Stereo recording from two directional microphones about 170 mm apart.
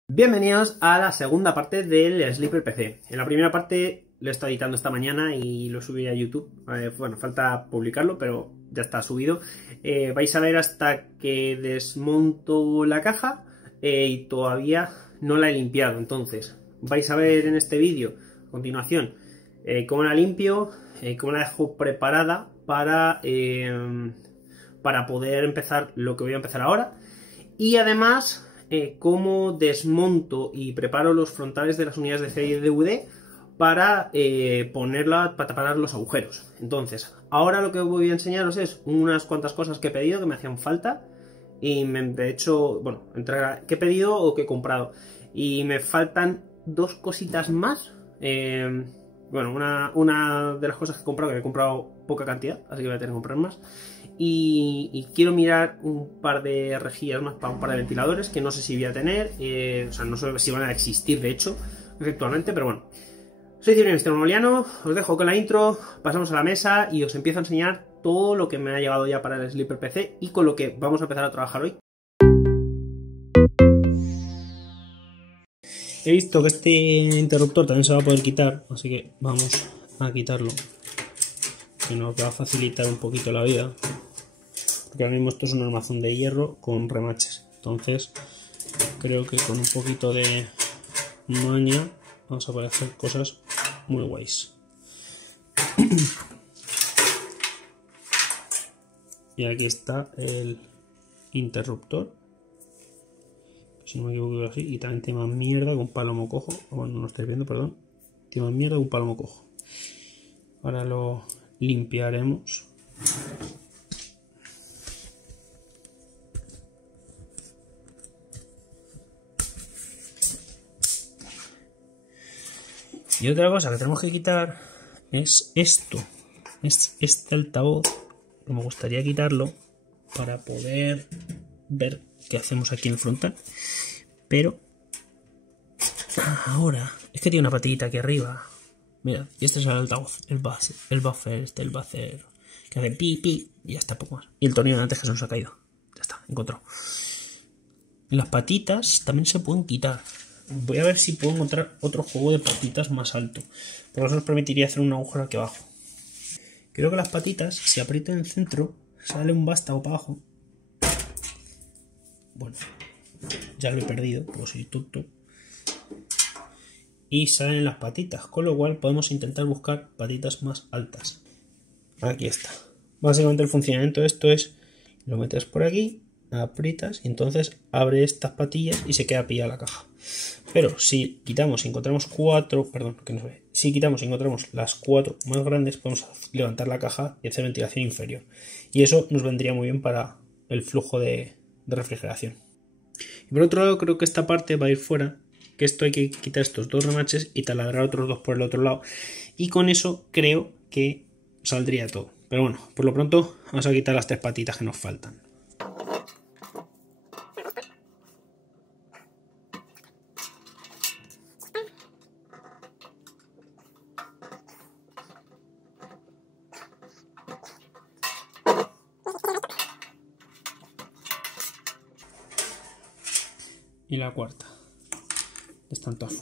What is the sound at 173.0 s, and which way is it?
Speech, 20° left (ahead or behind).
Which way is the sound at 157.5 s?
55° left (ahead or behind).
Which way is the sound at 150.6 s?
Centre (ahead or behind).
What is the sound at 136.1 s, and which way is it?
Speech, 55° left (ahead or behind).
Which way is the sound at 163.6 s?
50° left (ahead or behind).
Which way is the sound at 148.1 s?
35° left (ahead or behind).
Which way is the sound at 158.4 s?
60° left (ahead or behind).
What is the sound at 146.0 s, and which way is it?
Whispering, 5° left (ahead or behind).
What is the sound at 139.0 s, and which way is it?
Speech, 30° left (ahead or behind).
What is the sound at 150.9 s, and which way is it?
Speech, 10° right (ahead or behind).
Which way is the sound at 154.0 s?
5° right (ahead or behind).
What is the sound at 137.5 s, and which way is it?
Speech, 15° left (ahead or behind).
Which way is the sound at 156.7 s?
15° left (ahead or behind).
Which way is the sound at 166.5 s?
40° left (ahead or behind).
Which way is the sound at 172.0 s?
5° right (ahead or behind).